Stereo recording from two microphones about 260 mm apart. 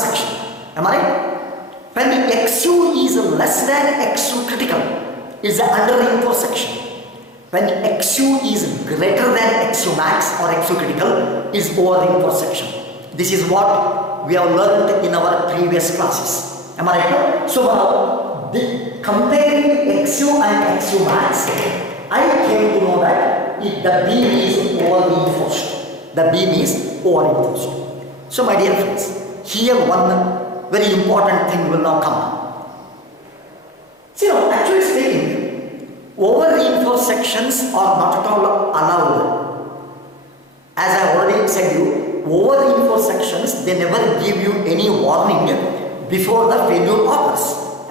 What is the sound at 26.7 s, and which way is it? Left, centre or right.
A woman's voice, right.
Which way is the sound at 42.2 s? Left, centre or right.
Right.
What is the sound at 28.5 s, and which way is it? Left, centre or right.
A man's voice, centre.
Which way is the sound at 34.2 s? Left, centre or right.
Centre.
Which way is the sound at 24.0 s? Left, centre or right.
Centre.